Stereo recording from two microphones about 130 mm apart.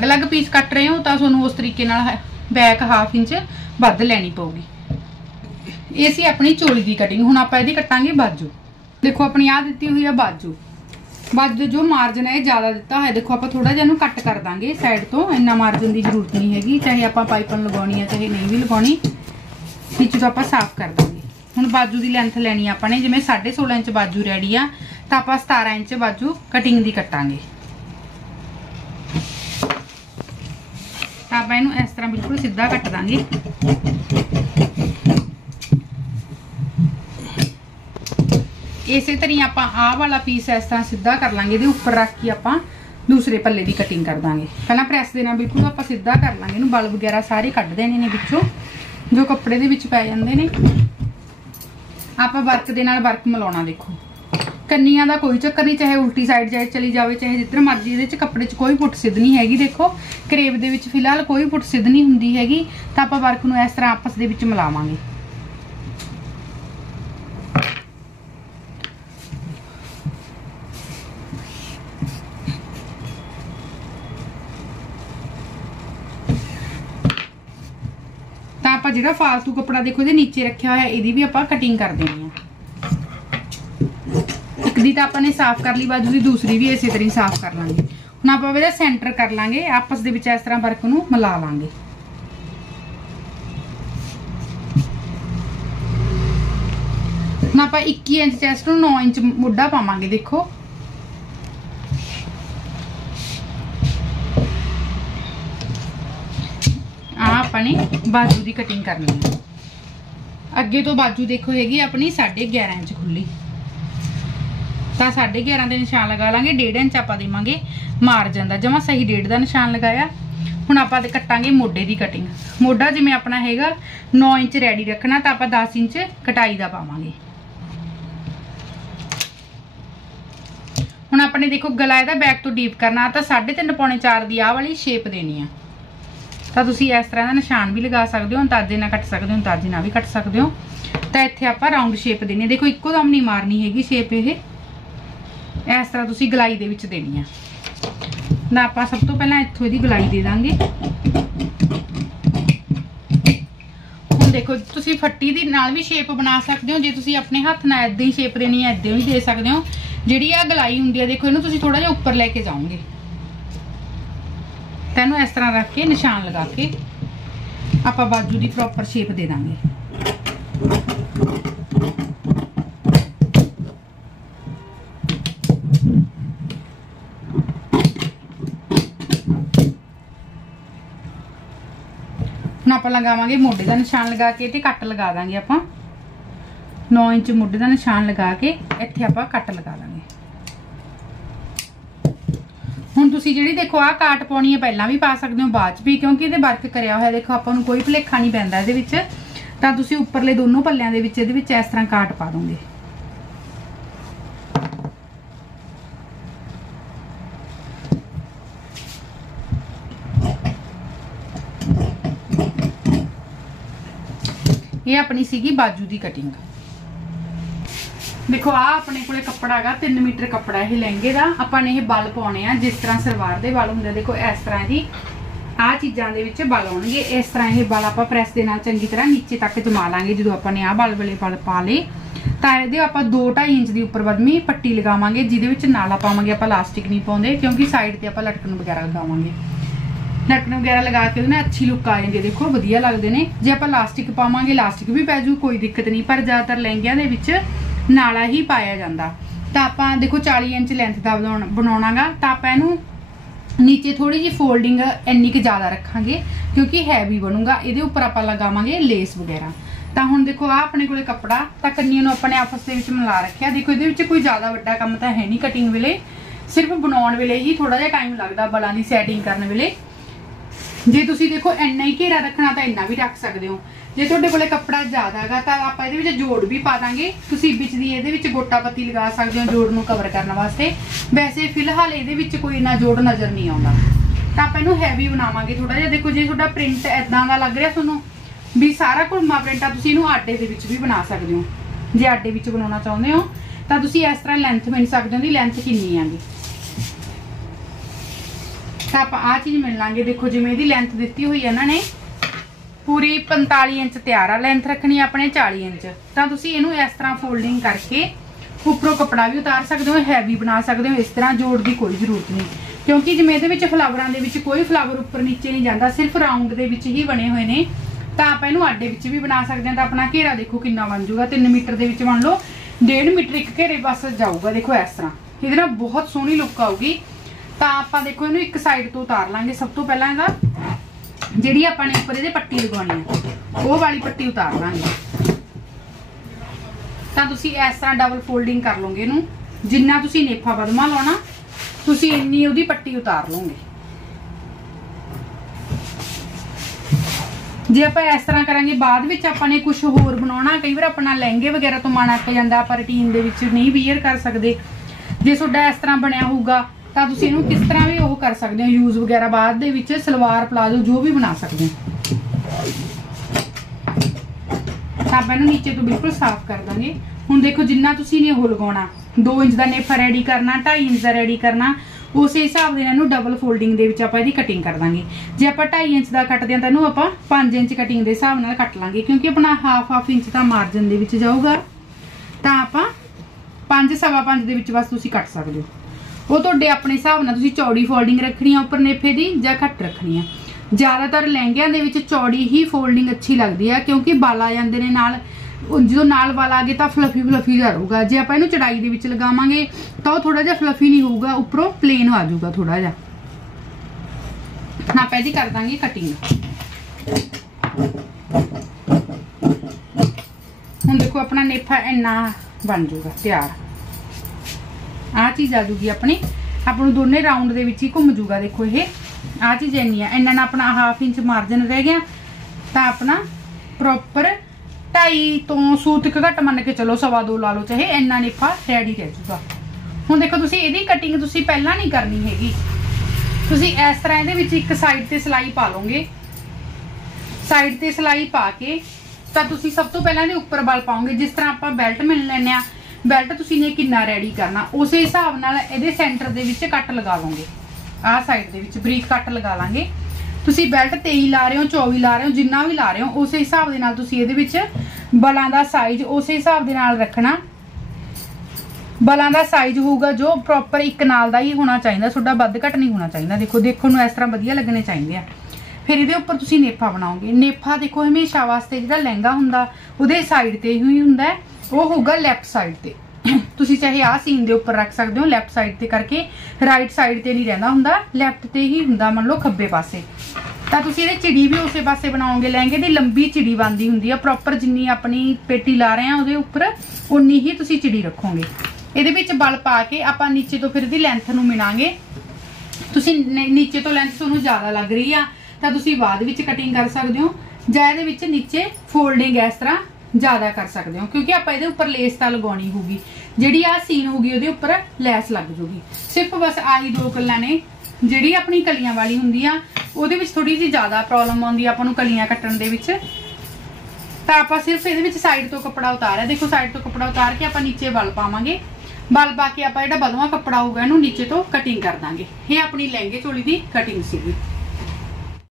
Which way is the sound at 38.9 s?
40° right (ahead or behind).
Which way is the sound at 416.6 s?
15° right (ahead or behind).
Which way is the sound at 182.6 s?
65° right (ahead or behind).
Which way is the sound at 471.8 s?
20° right (ahead or behind).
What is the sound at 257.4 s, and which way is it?
A woman's voice, 40° right (ahead or behind).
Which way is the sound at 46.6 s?
10° right (ahead or behind).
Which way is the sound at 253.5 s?
35° right (ahead or behind).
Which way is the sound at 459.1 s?
10° right (ahead or behind).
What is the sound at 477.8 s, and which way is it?
A woman's voice, 25° right (ahead or behind).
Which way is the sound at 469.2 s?
25° right (ahead or behind).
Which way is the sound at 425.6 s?
20° right (ahead or behind).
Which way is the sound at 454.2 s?
25° right (ahead or behind).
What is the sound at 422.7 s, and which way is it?
A woman's voice, 35° right (ahead or behind).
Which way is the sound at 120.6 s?
5° right (ahead or behind).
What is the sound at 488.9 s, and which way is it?
A woman's voice, 25° right (ahead or behind).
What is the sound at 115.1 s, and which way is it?
A woman's voice, 55° right (ahead or behind).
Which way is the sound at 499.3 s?
40° right (ahead or behind).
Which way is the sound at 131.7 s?
Centre (ahead or behind).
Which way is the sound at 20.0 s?
20° right (ahead or behind).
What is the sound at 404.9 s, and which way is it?
Speech, 30° right (ahead or behind).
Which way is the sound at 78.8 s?
60° right (ahead or behind).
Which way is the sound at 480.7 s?
15° right (ahead or behind).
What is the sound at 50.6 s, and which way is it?
Speech, 90° right.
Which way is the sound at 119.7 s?
20° right (ahead or behind).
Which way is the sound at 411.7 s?
15° right (ahead or behind).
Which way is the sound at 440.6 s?
15° right (ahead or behind).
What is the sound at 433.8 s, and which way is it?
A woman's voice, 20° right (ahead or behind).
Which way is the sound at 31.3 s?
5° right (ahead or behind).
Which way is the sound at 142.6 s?
20° left (ahead or behind).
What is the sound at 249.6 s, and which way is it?
A woman's voice, 30° right (ahead or behind).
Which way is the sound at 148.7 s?
5° left (ahead or behind).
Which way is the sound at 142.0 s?
10° left (ahead or behind).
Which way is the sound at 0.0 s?
15° right (ahead or behind).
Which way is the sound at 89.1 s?
15° right (ahead or behind).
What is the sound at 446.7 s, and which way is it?
Speech, centre (ahead or behind).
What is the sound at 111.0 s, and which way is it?
A woman's voice, 90° right.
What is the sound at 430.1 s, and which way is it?
A woman's voice, 25° right (ahead or behind).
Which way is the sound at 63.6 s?
20° right (ahead or behind).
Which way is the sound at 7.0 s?
35° right (ahead or behind).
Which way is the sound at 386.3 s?
40° right (ahead or behind).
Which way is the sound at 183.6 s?
30° right (ahead or behind).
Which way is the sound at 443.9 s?
20° right (ahead or behind).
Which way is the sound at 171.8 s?
10° left (ahead or behind).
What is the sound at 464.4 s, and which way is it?
A woman's voice, 25° right (ahead or behind).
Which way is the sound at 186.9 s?
10° right (ahead or behind).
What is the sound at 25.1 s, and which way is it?
A woman's voice, 15° right (ahead or behind).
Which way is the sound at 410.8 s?
35° right (ahead or behind).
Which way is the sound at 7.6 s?
15° right (ahead or behind).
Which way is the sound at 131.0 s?
25° right (ahead or behind).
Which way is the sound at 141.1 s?
25° right (ahead or behind).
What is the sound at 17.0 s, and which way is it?
A woman's voice, 20° right (ahead or behind).